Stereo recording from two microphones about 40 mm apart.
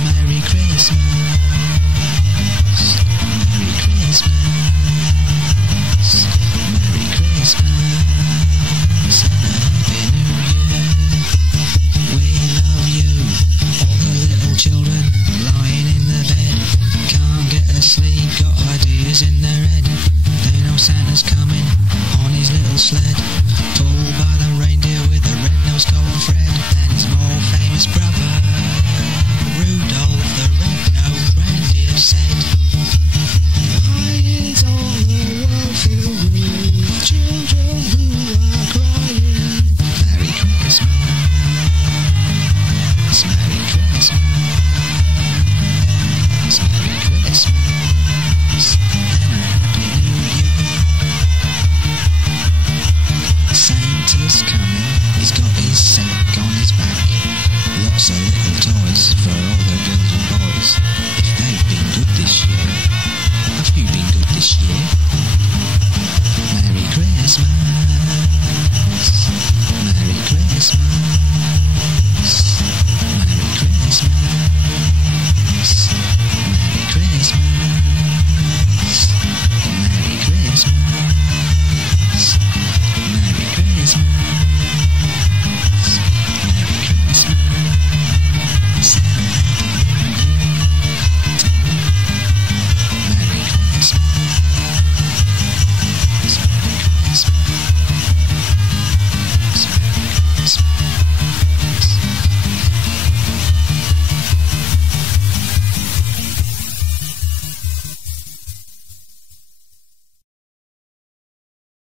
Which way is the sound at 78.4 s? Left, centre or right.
Right.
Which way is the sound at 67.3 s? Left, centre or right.
Right.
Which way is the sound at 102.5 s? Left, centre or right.
Right.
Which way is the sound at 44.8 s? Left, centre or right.
Right.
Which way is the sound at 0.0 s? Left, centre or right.
Right.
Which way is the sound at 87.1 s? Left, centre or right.
Right.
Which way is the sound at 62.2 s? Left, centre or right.
Right.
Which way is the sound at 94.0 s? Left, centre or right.
Centre.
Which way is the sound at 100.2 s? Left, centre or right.
Centre.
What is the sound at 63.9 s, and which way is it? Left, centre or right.
Music, right.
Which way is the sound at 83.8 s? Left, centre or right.
Right.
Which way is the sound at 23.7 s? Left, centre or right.
Right.